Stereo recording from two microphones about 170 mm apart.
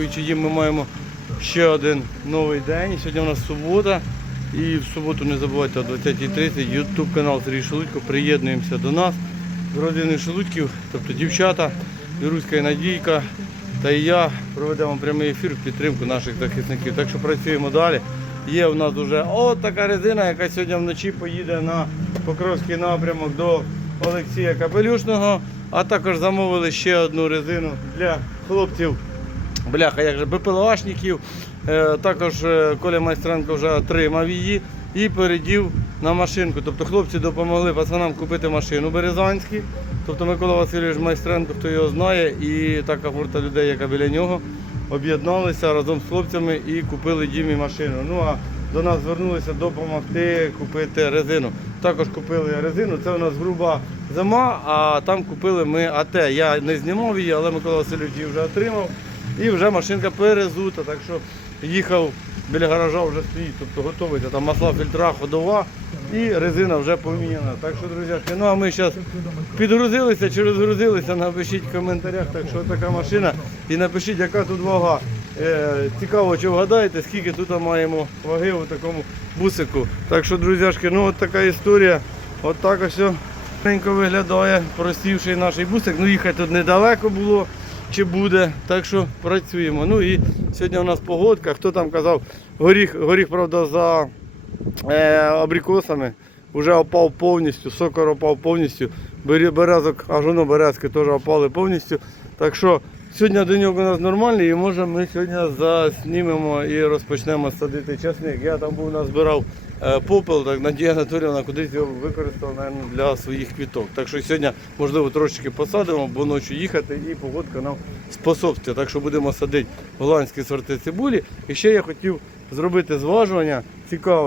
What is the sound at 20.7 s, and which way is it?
Speech, 5° left (ahead or behind).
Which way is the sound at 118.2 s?
Centre (ahead or behind).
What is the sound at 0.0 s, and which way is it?
Speech, centre (ahead or behind).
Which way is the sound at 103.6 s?
15° right (ahead or behind).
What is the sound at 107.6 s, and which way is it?
Speech, 20° right (ahead or behind).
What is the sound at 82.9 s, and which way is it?
Speech, 5° right (ahead or behind).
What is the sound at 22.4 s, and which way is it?
Speech, centre (ahead or behind).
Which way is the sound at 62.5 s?
5° left (ahead or behind).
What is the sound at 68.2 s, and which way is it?
Speech, 5° left (ahead or behind).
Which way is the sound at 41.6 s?
5° left (ahead or behind).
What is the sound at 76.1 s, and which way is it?
Speech, 5° left (ahead or behind).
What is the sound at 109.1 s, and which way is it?
Speech, centre (ahead or behind).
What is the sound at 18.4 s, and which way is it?
Speech, 5° left (ahead or behind).